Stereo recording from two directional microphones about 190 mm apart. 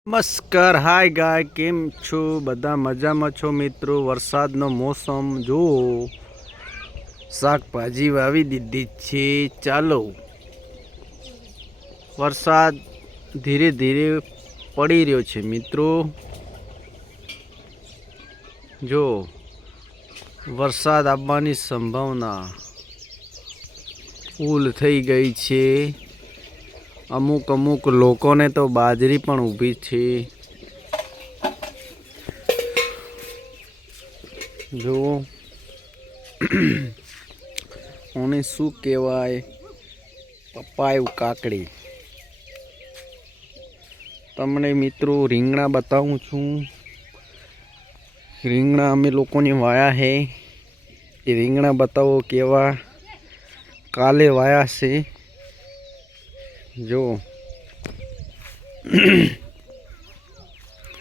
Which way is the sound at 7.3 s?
15° right (ahead or behind).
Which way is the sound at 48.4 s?
20° right (ahead or behind).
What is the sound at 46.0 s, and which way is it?
Speech, 35° right (ahead or behind).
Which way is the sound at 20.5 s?
5° right (ahead or behind).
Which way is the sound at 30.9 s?
25° left (ahead or behind).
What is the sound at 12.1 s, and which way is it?
Speech, 10° right (ahead or behind).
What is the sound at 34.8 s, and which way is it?
Speech, 20° right (ahead or behind).